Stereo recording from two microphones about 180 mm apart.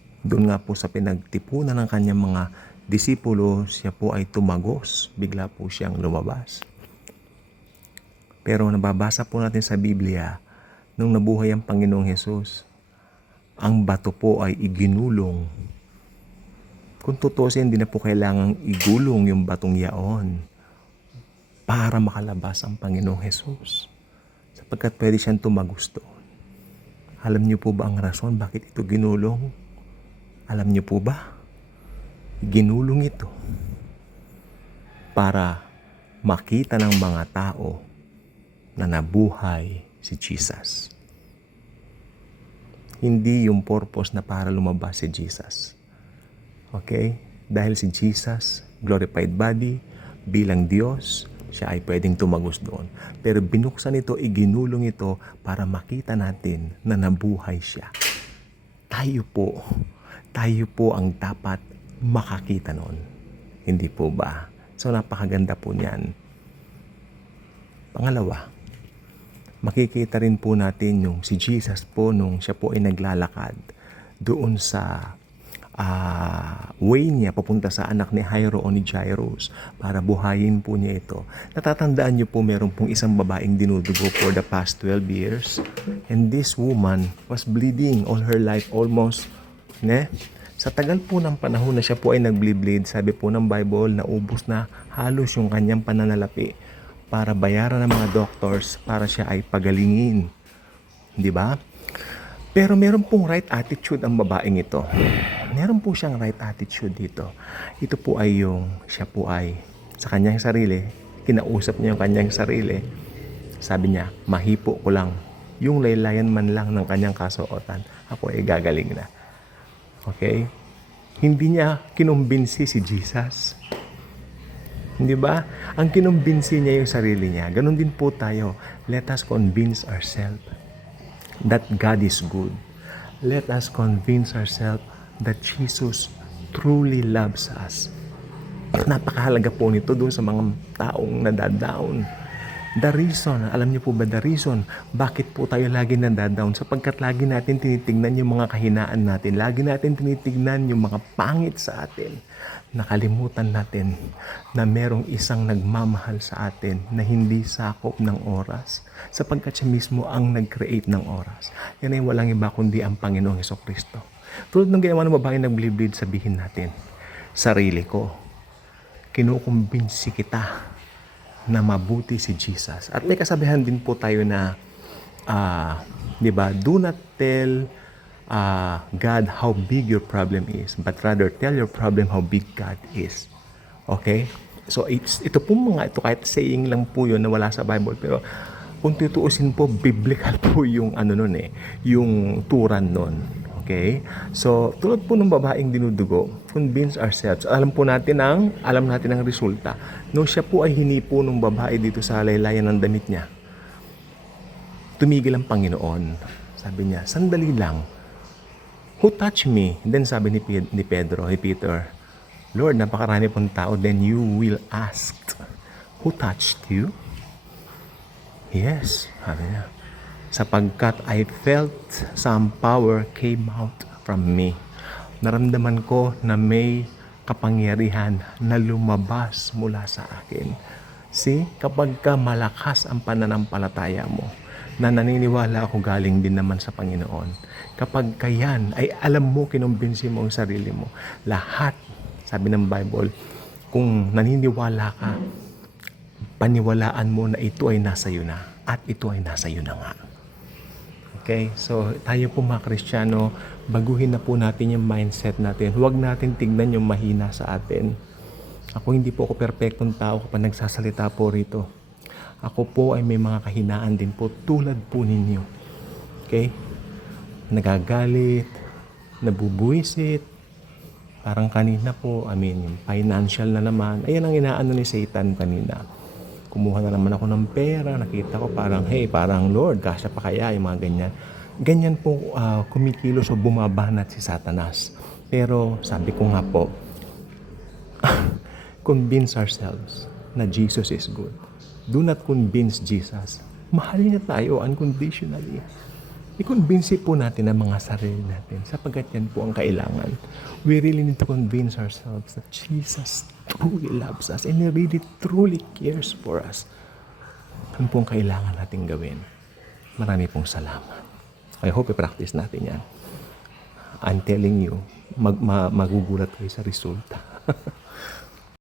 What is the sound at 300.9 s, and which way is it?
Speech, 25° right (ahead or behind).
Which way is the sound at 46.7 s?
15° right (ahead or behind).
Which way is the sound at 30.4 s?
10° right (ahead or behind).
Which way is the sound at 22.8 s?
15° right (ahead or behind).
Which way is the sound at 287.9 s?
15° right (ahead or behind).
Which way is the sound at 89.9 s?
15° right (ahead or behind).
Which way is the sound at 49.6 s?
20° right (ahead or behind).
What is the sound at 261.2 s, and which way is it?
Speech, 20° right (ahead or behind).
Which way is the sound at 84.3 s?
Centre (ahead or behind).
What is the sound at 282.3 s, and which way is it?
Speech, 15° right (ahead or behind).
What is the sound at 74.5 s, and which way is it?
Speech, 20° right (ahead or behind).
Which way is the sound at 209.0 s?
10° right (ahead or behind).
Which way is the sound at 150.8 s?
5° right (ahead or behind).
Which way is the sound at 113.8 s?
10° right (ahead or behind).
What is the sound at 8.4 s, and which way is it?
Speech, 15° right (ahead or behind).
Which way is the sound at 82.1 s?
25° right (ahead or behind).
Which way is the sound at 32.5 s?
15° right (ahead or behind).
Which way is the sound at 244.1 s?
15° right (ahead or behind).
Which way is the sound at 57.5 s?
20° right (ahead or behind).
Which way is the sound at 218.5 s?
10° right (ahead or behind).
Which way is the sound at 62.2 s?
Centre (ahead or behind).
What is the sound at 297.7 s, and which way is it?
Speech, 15° right (ahead or behind).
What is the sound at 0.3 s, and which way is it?
Speech, 10° right (ahead or behind).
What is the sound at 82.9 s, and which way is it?
Speech, centre (ahead or behind).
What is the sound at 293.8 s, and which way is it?
Speech, 20° right (ahead or behind).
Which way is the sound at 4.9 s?
20° right (ahead or behind).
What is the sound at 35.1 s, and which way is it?
Speech, 25° right (ahead or behind).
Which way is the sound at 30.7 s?
5° left (ahead or behind).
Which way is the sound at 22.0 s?
20° right (ahead or behind).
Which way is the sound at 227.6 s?
10° right (ahead or behind).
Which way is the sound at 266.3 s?
5° right (ahead or behind).